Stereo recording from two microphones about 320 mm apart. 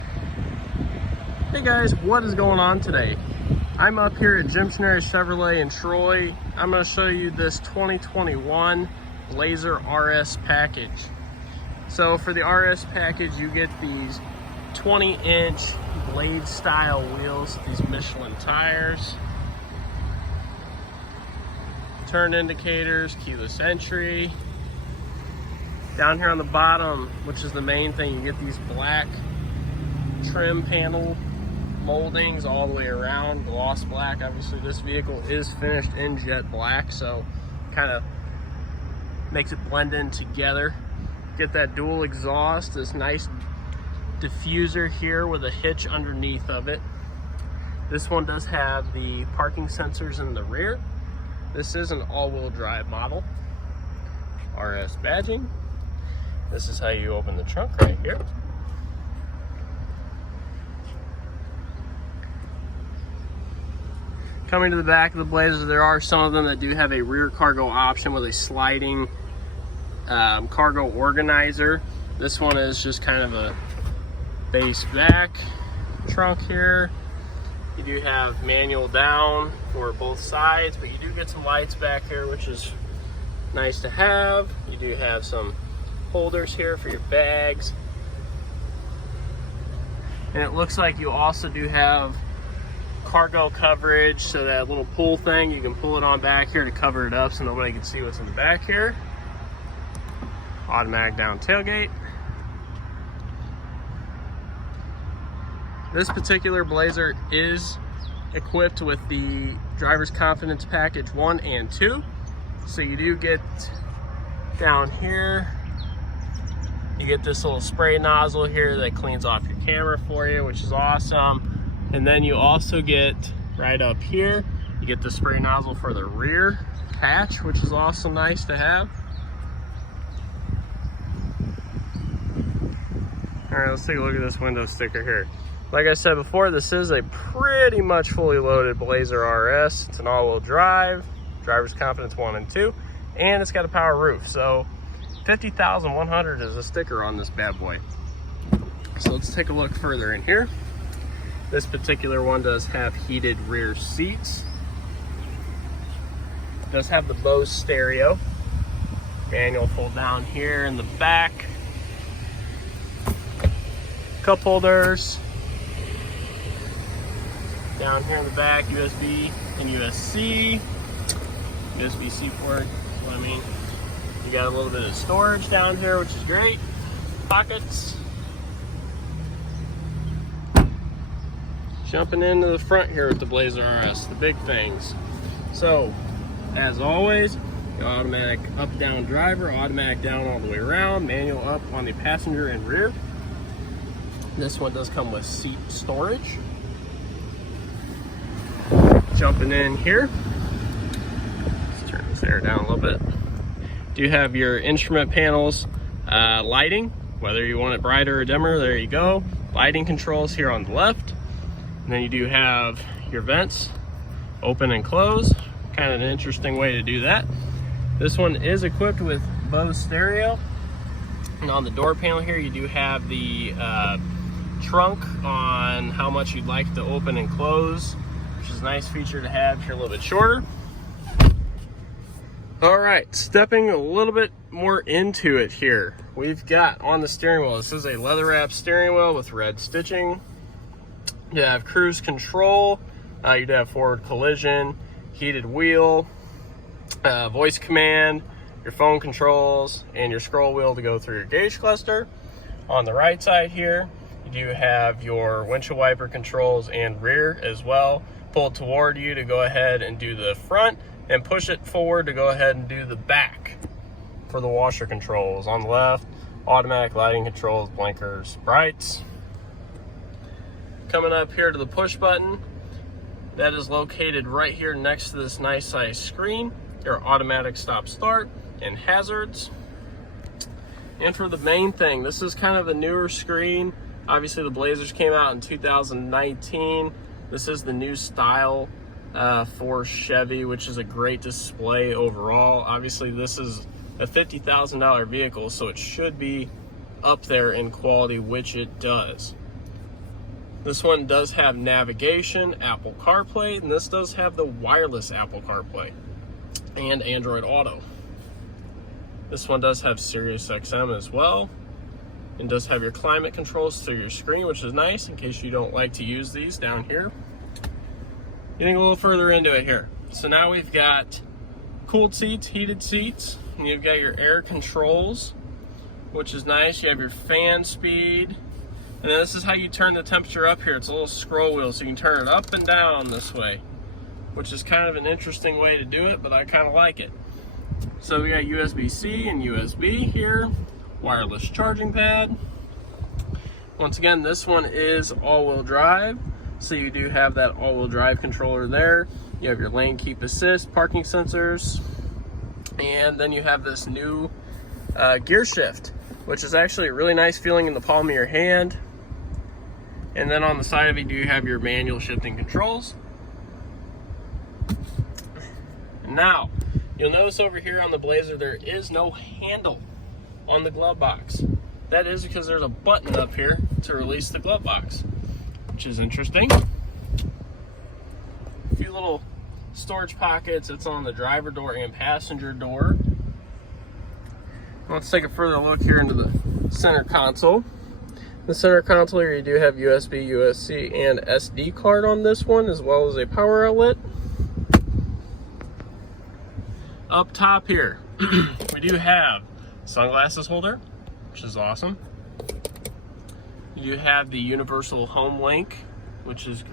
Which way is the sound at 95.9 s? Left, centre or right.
Centre.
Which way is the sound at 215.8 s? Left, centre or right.
Centre.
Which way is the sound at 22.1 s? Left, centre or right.
Centre.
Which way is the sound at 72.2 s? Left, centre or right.
Centre.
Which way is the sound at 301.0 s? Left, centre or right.
Left.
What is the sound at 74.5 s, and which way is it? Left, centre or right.
Speech, centre.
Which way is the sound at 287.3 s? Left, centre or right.
Centre.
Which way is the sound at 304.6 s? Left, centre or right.
Left.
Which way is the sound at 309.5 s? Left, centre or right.
Centre.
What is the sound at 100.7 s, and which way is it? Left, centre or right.
Speech, centre.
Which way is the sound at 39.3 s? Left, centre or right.
Centre.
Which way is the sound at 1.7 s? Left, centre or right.
Centre.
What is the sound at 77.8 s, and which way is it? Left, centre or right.
Speech, centre.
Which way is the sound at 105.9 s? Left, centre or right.
Centre.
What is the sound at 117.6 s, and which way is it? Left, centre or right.
Speech, centre.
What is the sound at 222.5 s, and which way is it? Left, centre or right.
Speech, centre.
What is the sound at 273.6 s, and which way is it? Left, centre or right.
Speech, centre.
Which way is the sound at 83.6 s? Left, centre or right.
Centre.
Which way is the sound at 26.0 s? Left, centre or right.
Centre.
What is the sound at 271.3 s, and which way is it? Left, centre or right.
Speech, centre.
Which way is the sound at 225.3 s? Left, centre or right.
Centre.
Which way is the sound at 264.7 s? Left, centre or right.
Centre.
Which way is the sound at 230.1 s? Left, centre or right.
Centre.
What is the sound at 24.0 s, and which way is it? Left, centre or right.
Vehicle, centre.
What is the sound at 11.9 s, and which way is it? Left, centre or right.
Speech, centre.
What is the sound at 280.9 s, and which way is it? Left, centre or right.
Speech, centre.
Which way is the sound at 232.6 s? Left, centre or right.
Centre.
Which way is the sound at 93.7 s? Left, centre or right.
Centre.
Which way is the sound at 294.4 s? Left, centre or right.
Left.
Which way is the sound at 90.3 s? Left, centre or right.
Centre.